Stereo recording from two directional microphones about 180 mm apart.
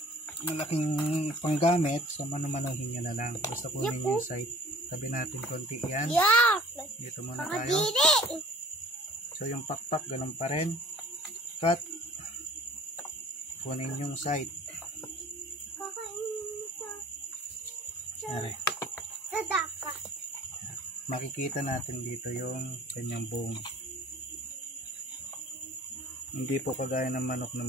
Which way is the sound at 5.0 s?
50° left (ahead or behind).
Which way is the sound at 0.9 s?
20° left (ahead or behind).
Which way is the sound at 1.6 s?
30° left (ahead or behind).